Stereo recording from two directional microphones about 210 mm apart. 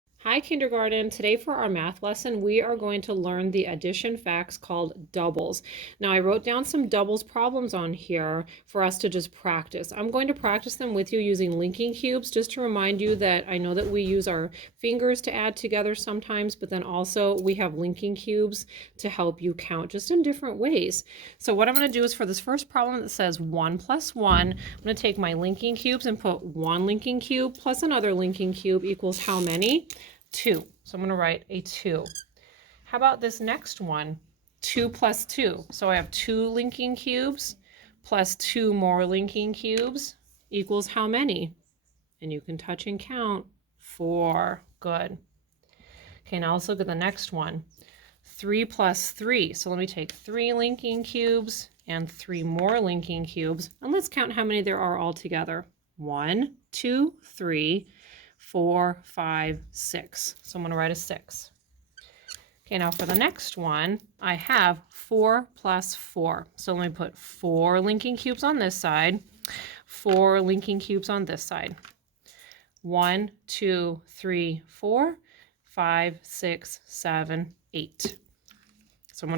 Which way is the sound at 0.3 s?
35° right (ahead or behind).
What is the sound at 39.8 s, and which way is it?
Speech, 45° right (ahead or behind).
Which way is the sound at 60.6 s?
55° right (ahead or behind).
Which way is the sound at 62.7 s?
55° right (ahead or behind).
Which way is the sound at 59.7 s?
30° right (ahead or behind).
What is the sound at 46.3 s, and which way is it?
Speech, 50° right (ahead or behind).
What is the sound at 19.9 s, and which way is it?
A woman's voice, 25° right (ahead or behind).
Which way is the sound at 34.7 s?
35° right (ahead or behind).